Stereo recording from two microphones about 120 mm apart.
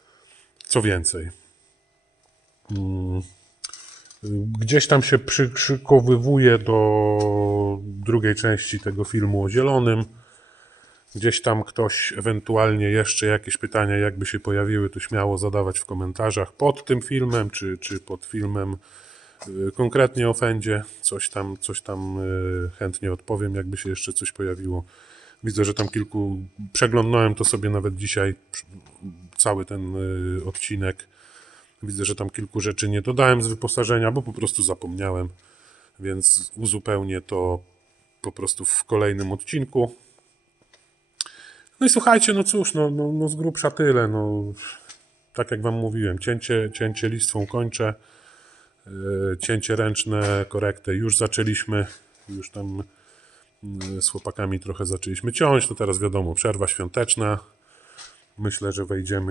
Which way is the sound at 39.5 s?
5° left (ahead or behind).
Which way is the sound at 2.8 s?
25° left (ahead or behind).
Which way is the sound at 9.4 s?
15° left (ahead or behind).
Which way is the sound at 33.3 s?
15° left (ahead or behind).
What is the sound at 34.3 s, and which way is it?
Speech, 5° right (ahead or behind).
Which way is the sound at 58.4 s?
20° left (ahead or behind).